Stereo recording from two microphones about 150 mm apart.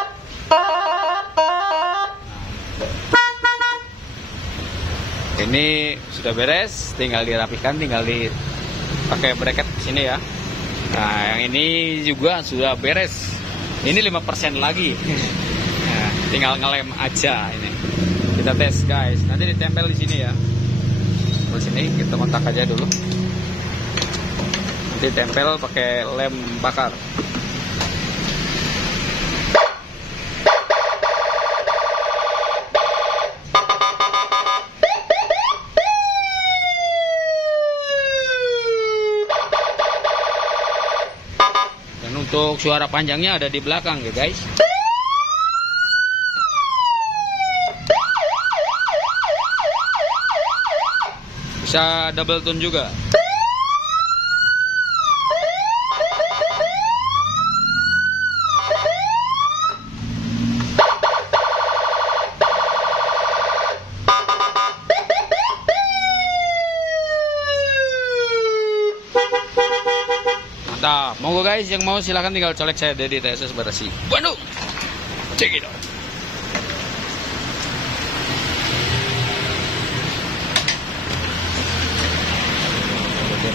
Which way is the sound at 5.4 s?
5° right (ahead or behind).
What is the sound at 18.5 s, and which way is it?
Speech, 15° left (ahead or behind).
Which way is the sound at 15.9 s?
Centre (ahead or behind).